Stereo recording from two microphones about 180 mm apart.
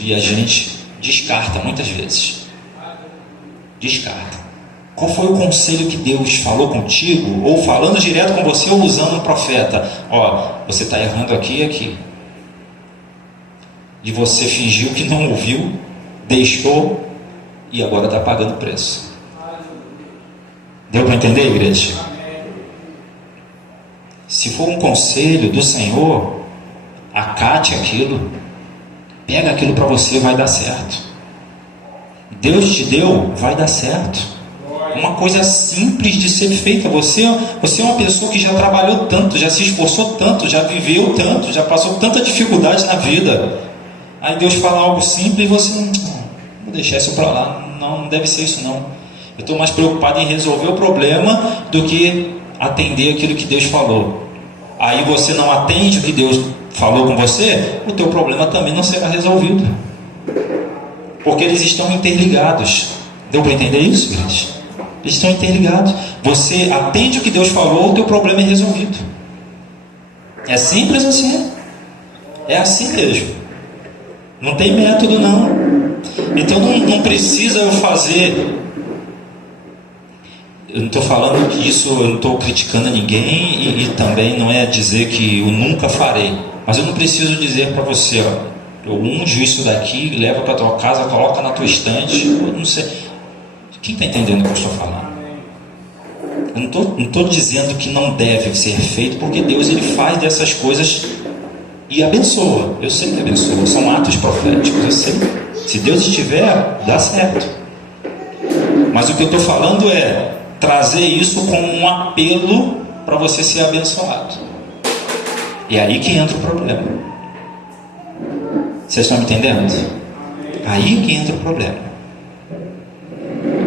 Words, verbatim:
E a gente descarta muitas vezes. Descarta. Qual foi o conselho que Deus falou contigo? Ou falando direto com você, ou usando um profeta? Ó, você está errando aqui e aqui. E você fingiu que não ouviu, deixou e agora está pagando o preço. Deu para entender, igreja? Se for um conselho do Senhor, acate aquilo, pega aquilo para você, vai dar certo. Deus te deu, vai dar certo. Uma coisa simples de ser feita. Você, você é uma pessoa que já trabalhou tanto, já se esforçou tanto, já viveu tanto, já passou tanta dificuldade na vida. Aí Deus fala algo simples e você não, vou deixar isso para lá. Não, não deve ser isso não. Eu estou mais preocupado em resolver o problema do que atender aquilo que Deus falou. Aí você não atende o que Deus falou com você, o teu problema também não será resolvido. Porque eles estão interligados. Deu para entender isso, gente? Eles estão interligados. Você atende o que Deus falou, o teu problema é resolvido. É simples assim. É assim mesmo. Não tem método não. Então não, não precisa eu fazer. Eu não estou falando que isso, eu não estou criticando ninguém e, e também não é dizer que eu nunca farei. Mas eu não preciso dizer para você, ó, eu unjo isso daqui, leva para tua casa, coloca na tua estante. Eu não sei. Quem está entendendo o que eu estou falando? Eu não estou dizendo que não deve ser feito, porque Deus ele faz dessas coisas e abençoa. Eu sei que abençoa, são atos proféticos, eu sei. Se Deus estiver, dá certo. Mas o que eu estou falando é trazer isso como um apelo para você ser abençoado. E é aí que entra o problema. Vocês estão me entendendo? Aí que entra o problema.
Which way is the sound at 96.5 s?
50° right (ahead or behind).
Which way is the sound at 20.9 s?
50° right (ahead or behind).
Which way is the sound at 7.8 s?
50° right (ahead or behind).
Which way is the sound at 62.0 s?
50° right (ahead or behind).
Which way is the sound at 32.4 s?
50° right (ahead or behind).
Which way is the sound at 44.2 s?
50° right (ahead or behind).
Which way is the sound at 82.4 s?
50° right (ahead or behind).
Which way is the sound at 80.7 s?
50° right (ahead or behind).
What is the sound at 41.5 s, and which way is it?
A man's voice, 50° right (ahead or behind).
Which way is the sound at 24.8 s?
50° right (ahead or behind).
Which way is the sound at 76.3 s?
50° right (ahead or behind).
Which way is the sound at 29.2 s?
50° right (ahead or behind).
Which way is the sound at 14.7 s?
50° right (ahead or behind).